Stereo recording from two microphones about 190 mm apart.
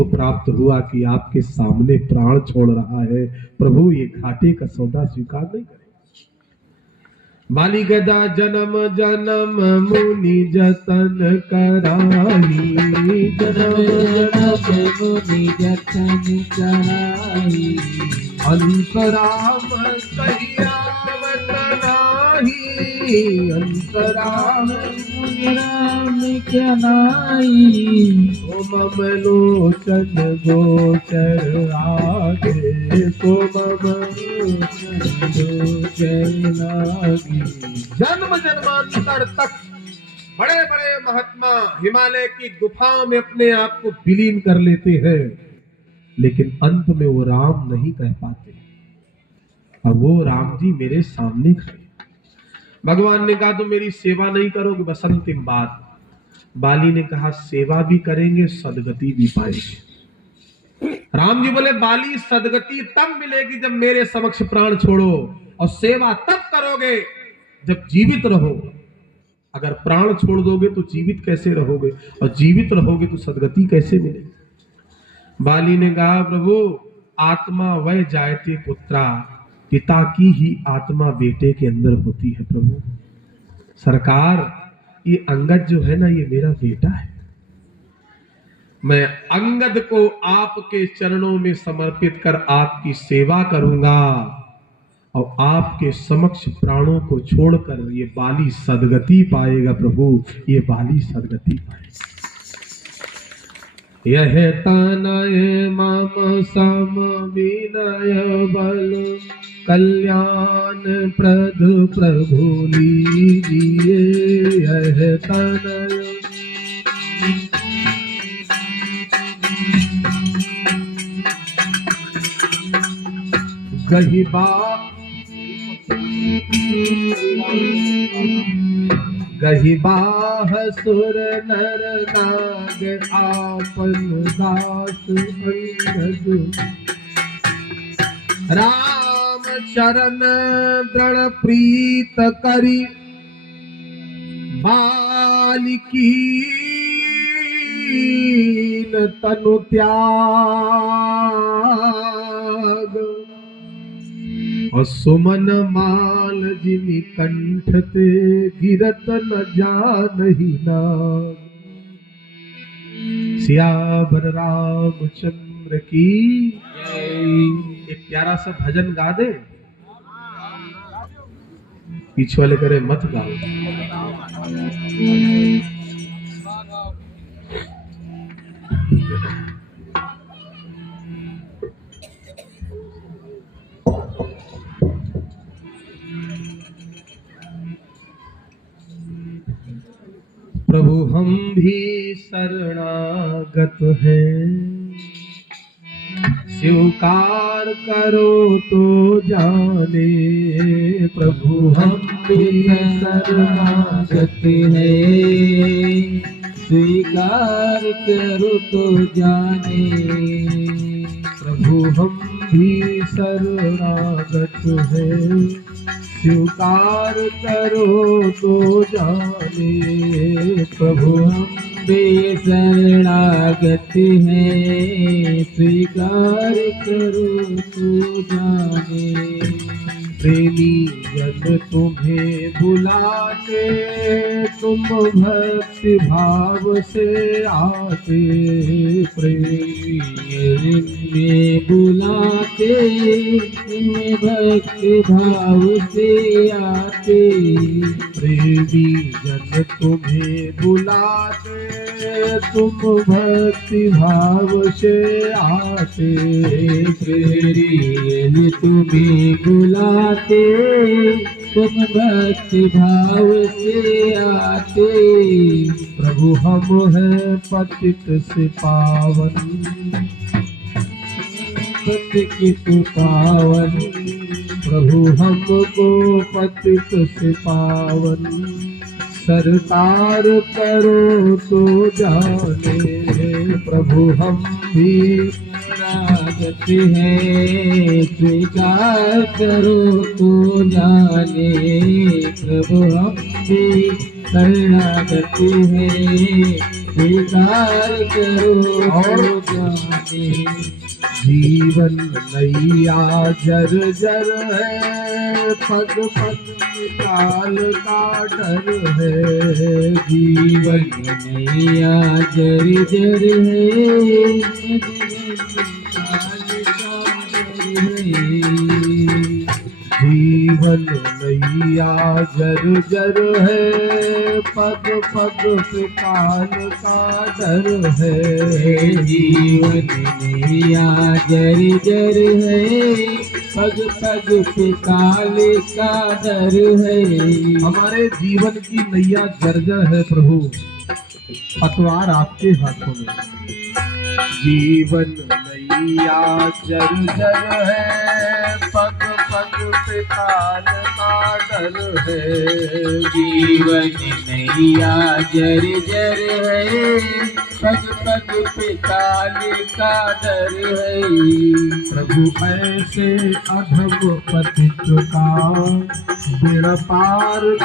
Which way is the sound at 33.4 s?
50° left (ahead or behind).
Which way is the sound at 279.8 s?
50° left (ahead or behind).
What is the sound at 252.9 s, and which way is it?
Music, 50° left (ahead or behind).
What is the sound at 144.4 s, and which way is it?
Music, 55° left (ahead or behind).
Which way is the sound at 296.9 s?
50° left (ahead or behind).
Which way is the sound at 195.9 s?
50° left (ahead or behind).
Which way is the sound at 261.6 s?
50° left (ahead or behind).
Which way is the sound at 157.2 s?
50° left (ahead or behind).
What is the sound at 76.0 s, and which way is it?
A man's voice, 50° left (ahead or behind).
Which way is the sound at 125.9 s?
55° left (ahead or behind).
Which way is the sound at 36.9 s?
50° left (ahead or behind).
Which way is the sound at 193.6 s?
55° left (ahead or behind).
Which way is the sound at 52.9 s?
50° left (ahead or behind).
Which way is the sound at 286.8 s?
50° left (ahead or behind).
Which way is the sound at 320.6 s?
50° left (ahead or behind).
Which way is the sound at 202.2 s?
50° left (ahead or behind).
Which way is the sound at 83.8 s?
50° left (ahead or behind).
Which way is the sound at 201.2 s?
50° left (ahead or behind).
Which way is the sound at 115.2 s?
50° left (ahead or behind).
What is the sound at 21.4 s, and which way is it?
Music, 50° left (ahead or behind).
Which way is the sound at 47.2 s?
50° left (ahead or behind).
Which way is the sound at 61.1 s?
50° left (ahead or behind).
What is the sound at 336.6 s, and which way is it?
Music, 50° left (ahead or behind).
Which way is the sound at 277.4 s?
50° left (ahead or behind).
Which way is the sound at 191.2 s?
50° left (ahead or behind).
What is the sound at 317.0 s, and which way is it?
Music, 50° left (ahead or behind).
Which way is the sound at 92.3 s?
50° left (ahead or behind).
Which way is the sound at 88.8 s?
50° left (ahead or behind).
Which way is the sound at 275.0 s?
50° left (ahead or behind).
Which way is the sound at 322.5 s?
50° left (ahead or behind).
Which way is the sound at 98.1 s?
50° left (ahead or behind).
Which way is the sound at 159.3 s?
55° left (ahead or behind).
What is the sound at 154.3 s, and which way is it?
Music, 50° left (ahead or behind).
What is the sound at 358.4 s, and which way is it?
Music, 60° right (ahead or behind).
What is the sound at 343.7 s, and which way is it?
Music, 10° left (ahead or behind).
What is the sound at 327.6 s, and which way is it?
Music, 50° left (ahead or behind).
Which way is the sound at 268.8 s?
50° left (ahead or behind).